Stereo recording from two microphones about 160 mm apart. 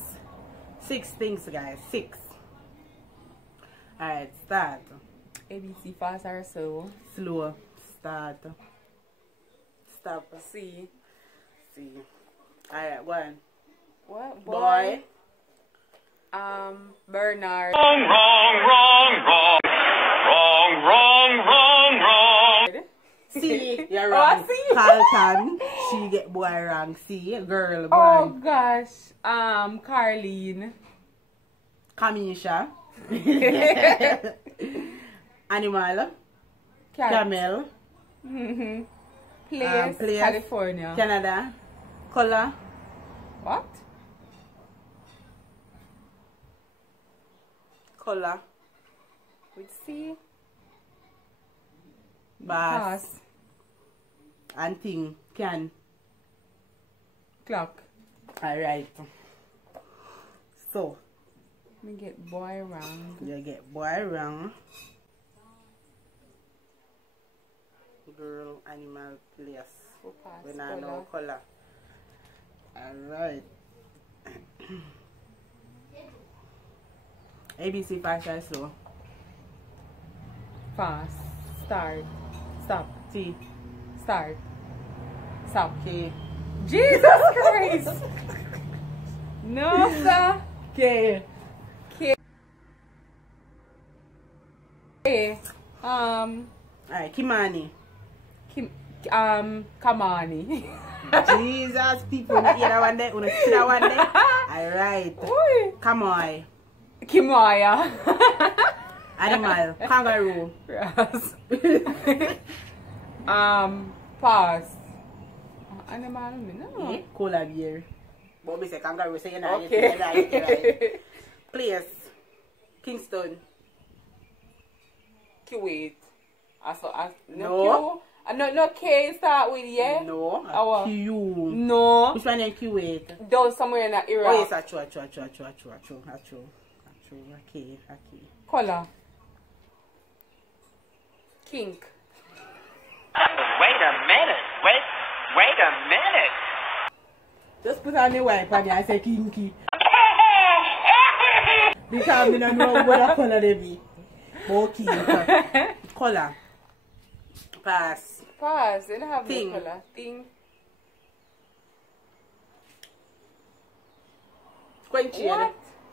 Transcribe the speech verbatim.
Six things, guys. Six. Alright, start. A B C, fast or slow? Slow. Start. Stop. C. C. Alright, one. What? Boy. Boy. Um, Bernard. Wrong, wrong, wrong, wrong. Wrong, wrong, wrong, wrong. C. You're wrong. Oh, Carlton. She get boy wrong. C. Girl, boy. Oh, gosh. Um, Carlene. Kamisha. Animal. Cat. Camel. Mm-hmm. Place. Um, place. California. Canada. Color. What? Color. With C. Bass. Pass. And thing. Can. Clock. Alright. So. Me get boy wrong. You get boy wrong. Girl, animal, place. When I know color. Alright. A B C, fast or slow? Fast. Start. Stop. T. Start. Stop. K. Jesus Christ! No, sir. K. K. K. Um. Alright, Kimani. Kim. Um. Kamani. Jesus, people. You know one day. You know one day. Alright. Kamoy. Kimoya. Animal. Kangaroo. Yes. um. Pass. Animal. No. Yeah. Cola beer. But we say kangaroo. Say you know. Okay. Right, right. Place. Kingston. Kuwait. I saw. I, no. no. I no no K start with yeah. No. Our Q. No. Which one is Kuwait? Down somewhere in Iraq. Oh yes, that's true, that's true, that's true, that's true, that's true, that's true. Okay, okay. Color. Kink. Wait a minute. Wait. Wait a minute. Just put on the wipe and I say kinky. Because I don't know what color they be. Okay. Color. Pass. Pass. They don't have no color. Thing. Quenching. What?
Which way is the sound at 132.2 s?
10° right (ahead or behind).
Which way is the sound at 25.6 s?
15° left (ahead or behind).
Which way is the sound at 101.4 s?
20° right (ahead or behind).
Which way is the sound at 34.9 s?
10° right (ahead or behind).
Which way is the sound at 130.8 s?
15° right (ahead or behind).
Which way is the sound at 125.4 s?
20° left (ahead or behind).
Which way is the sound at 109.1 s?
10° right (ahead or behind).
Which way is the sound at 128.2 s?
15° left (ahead or behind).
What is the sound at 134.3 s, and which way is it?
Speech, 15° right (ahead or behind).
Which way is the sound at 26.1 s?
15° right (ahead or behind).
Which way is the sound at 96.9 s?
15° right (ahead or behind).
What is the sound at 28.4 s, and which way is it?
A woman's voice, 20° left (ahead or behind).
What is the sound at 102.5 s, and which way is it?
Speech, 15° right (ahead or behind).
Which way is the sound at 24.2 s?
10° left (ahead or behind).